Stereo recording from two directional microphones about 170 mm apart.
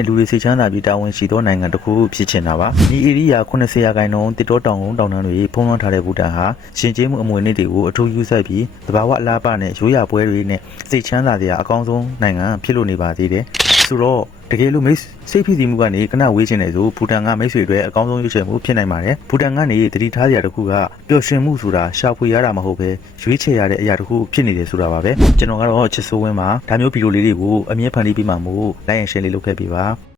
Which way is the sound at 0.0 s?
25° left (ahead or behind).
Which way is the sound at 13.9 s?
20° left (ahead or behind).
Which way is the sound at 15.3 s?
25° left (ahead or behind).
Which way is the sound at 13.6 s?
Centre (ahead or behind).